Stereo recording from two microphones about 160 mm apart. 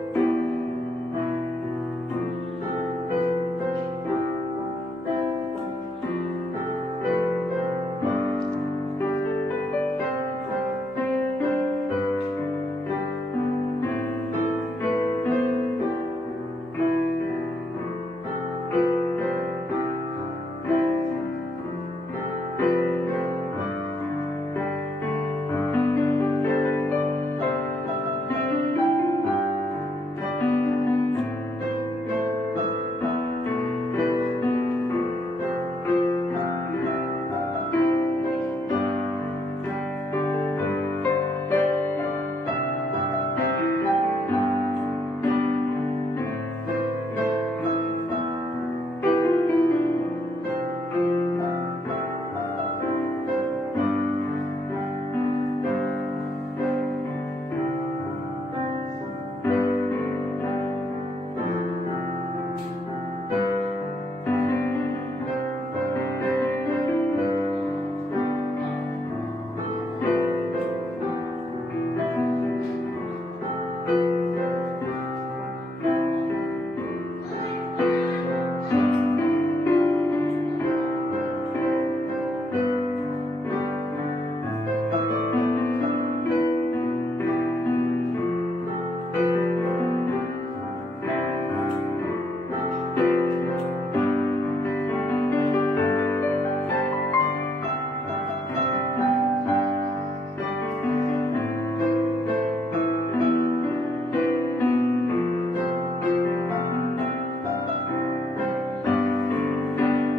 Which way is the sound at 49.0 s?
15° left (ahead or behind).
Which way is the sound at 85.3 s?
15° left (ahead or behind).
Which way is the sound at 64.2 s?
15° left (ahead or behind).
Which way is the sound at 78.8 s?
15° left (ahead or behind).